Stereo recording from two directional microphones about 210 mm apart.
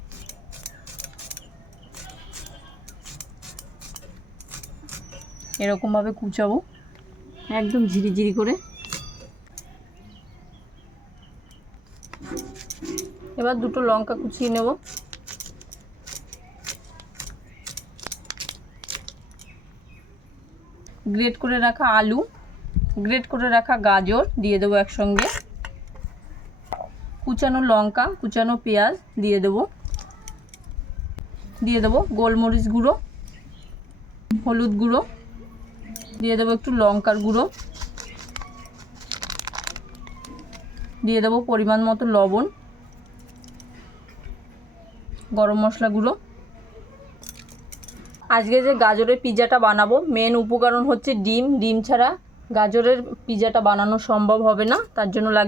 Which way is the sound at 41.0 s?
20° right (ahead or behind).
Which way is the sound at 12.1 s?
5° right (ahead or behind).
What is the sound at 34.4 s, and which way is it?
Speech, 20° right (ahead or behind).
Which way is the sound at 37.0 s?
20° right (ahead or behind).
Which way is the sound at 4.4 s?
10° right (ahead or behind).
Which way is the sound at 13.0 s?
10° right (ahead or behind).